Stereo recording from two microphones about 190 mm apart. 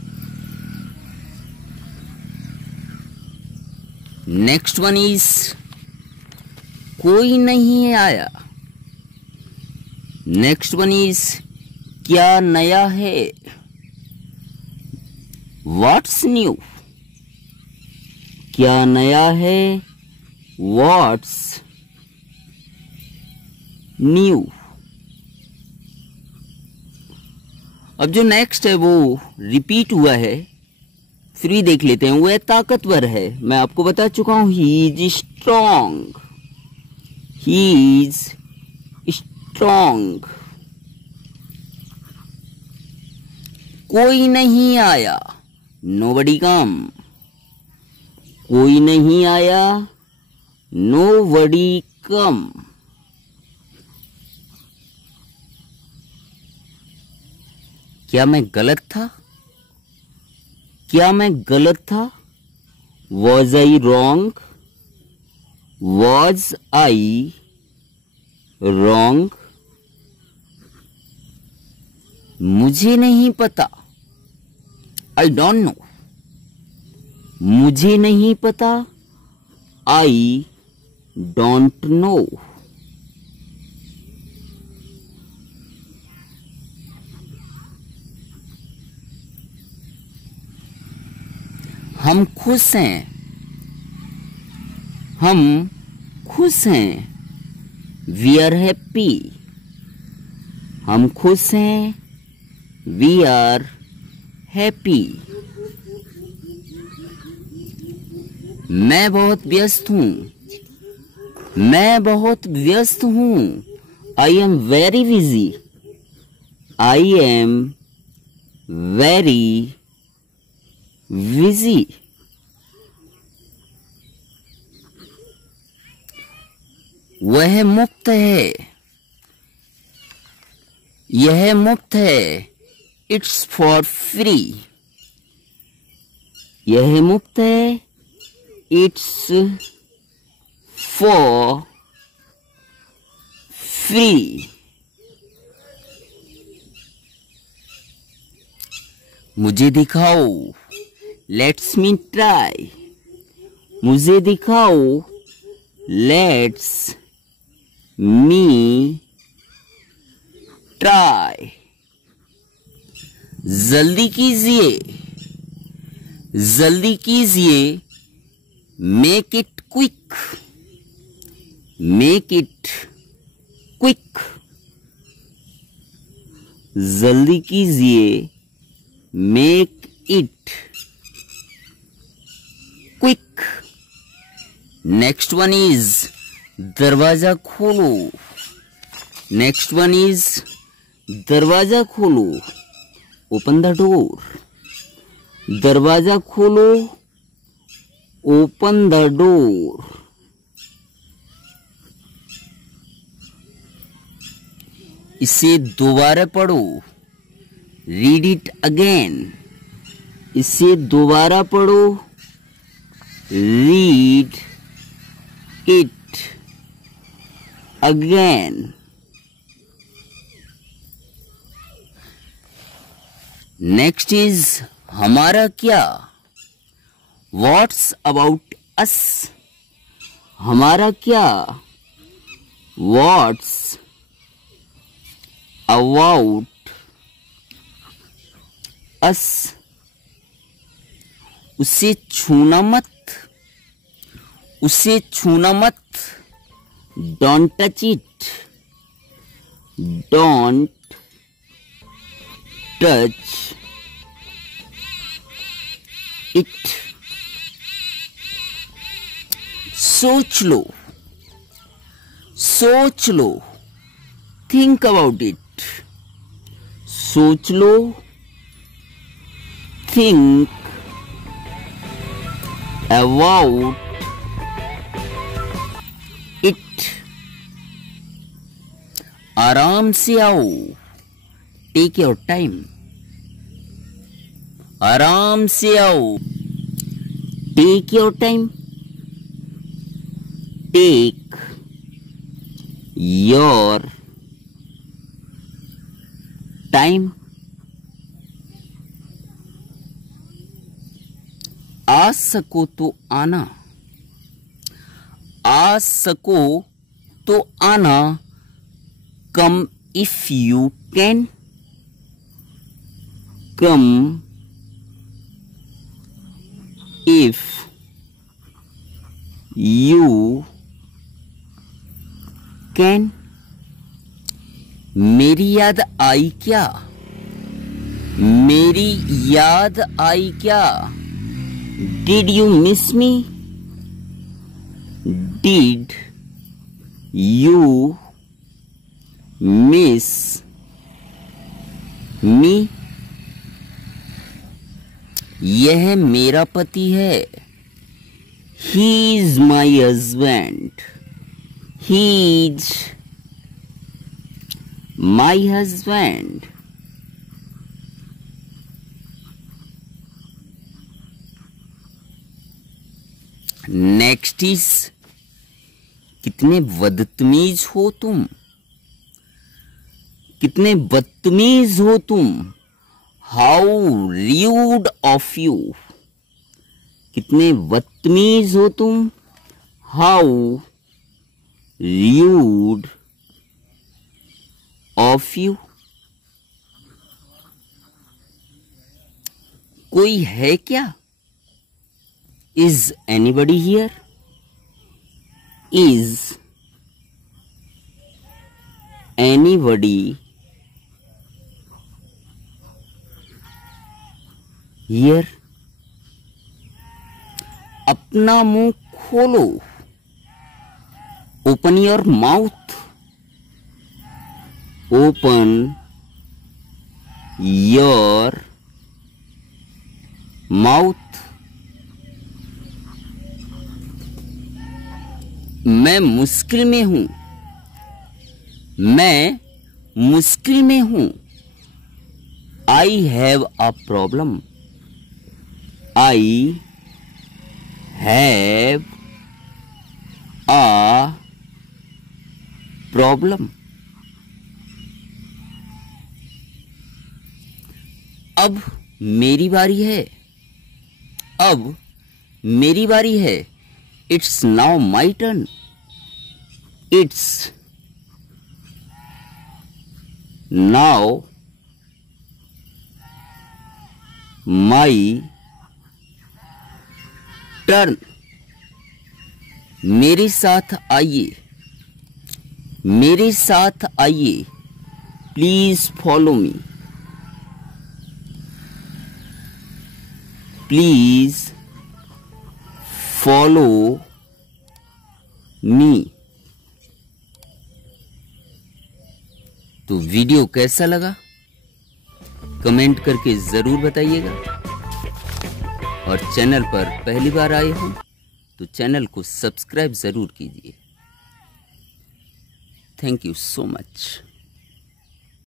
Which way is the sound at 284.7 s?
65° left (ahead or behind).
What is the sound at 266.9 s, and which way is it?
Speech, 35° left (ahead or behind).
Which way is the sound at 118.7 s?
30° left (ahead or behind).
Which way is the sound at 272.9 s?
40° left (ahead or behind).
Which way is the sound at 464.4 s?
35° left (ahead or behind).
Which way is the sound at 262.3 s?
55° left (ahead or behind).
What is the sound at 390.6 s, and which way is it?
Speech, 45° left (ahead or behind).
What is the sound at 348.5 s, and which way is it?
Speech, 45° left (ahead or behind).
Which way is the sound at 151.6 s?
40° left (ahead or behind).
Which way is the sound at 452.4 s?
55° left (ahead or behind).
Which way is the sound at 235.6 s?
35° left (ahead or behind).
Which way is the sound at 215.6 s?
40° left (ahead or behind).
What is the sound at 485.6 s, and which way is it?
Speech, 40° left (ahead or behind).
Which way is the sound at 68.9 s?
35° left (ahead or behind).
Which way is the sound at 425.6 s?
50° left (ahead or behind).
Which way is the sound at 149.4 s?
60° left (ahead or behind).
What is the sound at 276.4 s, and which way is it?
Speech, 40° left (ahead or behind).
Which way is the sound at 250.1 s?
30° left (ahead or behind).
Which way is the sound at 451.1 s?
55° left (ahead or behind).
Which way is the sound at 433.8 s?
30° left (ahead or behind).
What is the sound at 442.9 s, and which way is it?
Speech, 35° left (ahead or behind).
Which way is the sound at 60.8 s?
45° left (ahead or behind).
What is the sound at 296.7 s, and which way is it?
Speech, 40° left (ahead or behind).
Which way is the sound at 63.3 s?
30° left (ahead or behind).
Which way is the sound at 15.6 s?
40° left (ahead or behind).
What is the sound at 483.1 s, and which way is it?
Speech, 40° left (ahead or behind).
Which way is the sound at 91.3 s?
40° right (ahead or behind).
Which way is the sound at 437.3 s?
45° right (ahead or behind).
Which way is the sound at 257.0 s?
5° left (ahead or behind).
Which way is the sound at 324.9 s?
55° left (ahead or behind).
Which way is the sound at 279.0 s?
55° left (ahead or behind).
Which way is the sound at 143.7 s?
35° left (ahead or behind).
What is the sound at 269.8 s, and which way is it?
Speech, 35° left (ahead or behind).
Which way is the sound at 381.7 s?
35° left (ahead or behind).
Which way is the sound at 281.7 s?
50° left (ahead or behind).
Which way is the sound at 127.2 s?
60° left (ahead or behind).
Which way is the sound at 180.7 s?
55° left (ahead or behind).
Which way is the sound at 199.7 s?
30° left (ahead or behind).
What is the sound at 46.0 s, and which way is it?
Speech, 45° left (ahead or behind).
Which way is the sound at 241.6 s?
45° left (ahead or behind).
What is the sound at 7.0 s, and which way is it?
Speech, 55° left (ahead or behind).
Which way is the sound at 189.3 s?
55° left (ahead or behind).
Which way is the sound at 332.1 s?
40° left (ahead or behind).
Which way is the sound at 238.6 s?
35° left (ahead or behind).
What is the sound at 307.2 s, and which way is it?
Speech, 55° left (ahead or behind).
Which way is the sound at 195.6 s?
35° left (ahead or behind).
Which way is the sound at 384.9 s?
35° left (ahead or behind).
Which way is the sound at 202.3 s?
10° right (ahead or behind).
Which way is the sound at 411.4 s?
45° left (ahead or behind).